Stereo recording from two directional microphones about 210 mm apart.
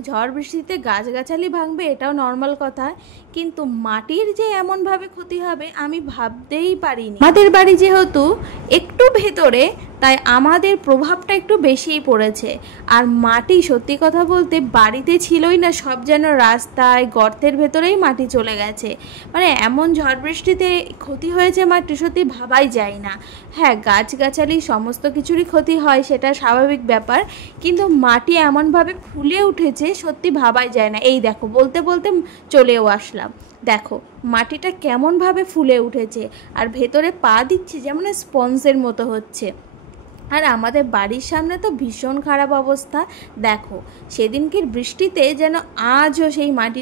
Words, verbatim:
ঝড় বৃষ্টিতে গাছগাছালি ভাঙবে এটাও নর্মাল কথা, কিন্তু মাটির যে এমনভাবে ক্ষতি হবে আমি ভাবতেই পারিনি। আমাদের বাড়ি যেহেতু একটু ভেতরে, তাই আমাদের প্রভাবটা একটু বেশিই পড়েছে। আর মাটি সত্যি কথা বলতে বাড়িতে ছিলই না, সব যেন রাস্তায় গর্তের ভেতরেই মাটি চলে গেছে। মানে এমন ঝড় বৃষ্টিতে ক্ষতি হয়েছে মাটি সত্যি ভাবাই যায় না। হ্যাঁ, গাছগাছালি সমস্ত কিছুরই ক্ষতি হয়, সেটা স্বাভাবিক ব্যাপার, কিন্তু মাটি এমনভাবে ফুলে উঠেছে সত্যি ভাবাই যায় না। এই দেখো, বলতে বলতে চলেও আসলাম, দেখো মাটিটা কেমনভাবে ফুলে উঠেছে আর ভেতরে পা দিচ্ছে যেমন স্পঞ্জের মতো হচ্ছে। আর আমাদের বাড়ির সামনে তো ভীষণ খারাপ অবস্থা। দেখো সেদিনকের বৃষ্টিতে যেন আজও সেই মাটি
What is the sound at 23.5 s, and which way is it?
A woman's voice, 55° right (ahead or behind).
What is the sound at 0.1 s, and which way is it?
A woman's voice, 50° right (ahead or behind).